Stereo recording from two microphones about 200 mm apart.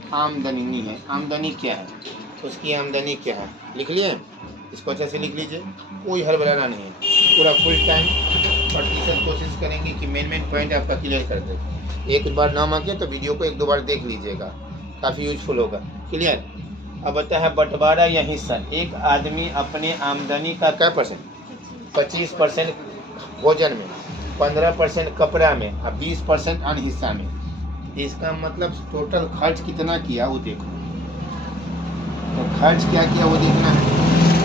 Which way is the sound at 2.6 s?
35° right (ahead or behind).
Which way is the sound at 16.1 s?
40° right (ahead or behind).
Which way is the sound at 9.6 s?
55° right (ahead or behind).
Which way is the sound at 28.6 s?
50° right (ahead or behind).